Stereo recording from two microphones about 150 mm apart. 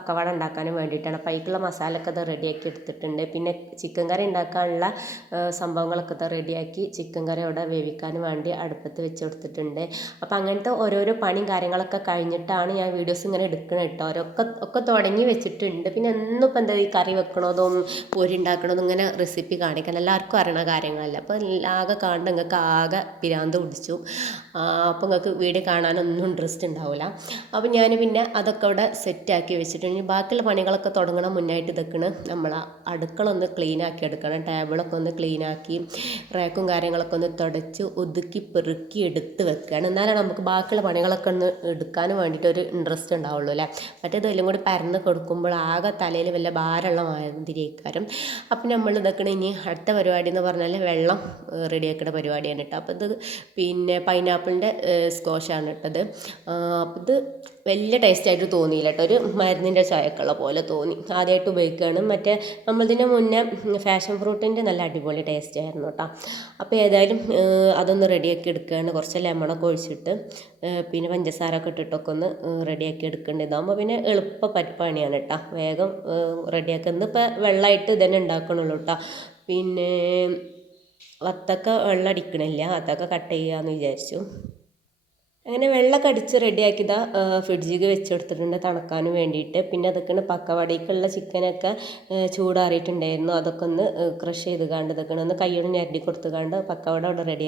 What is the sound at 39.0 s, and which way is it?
A woman's voice, 40° right (ahead or behind).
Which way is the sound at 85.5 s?
35° right (ahead or behind).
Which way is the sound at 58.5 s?
30° right (ahead or behind).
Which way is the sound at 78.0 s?
30° right (ahead or behind).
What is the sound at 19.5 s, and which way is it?
A woman's voice, 55° right (ahead or behind).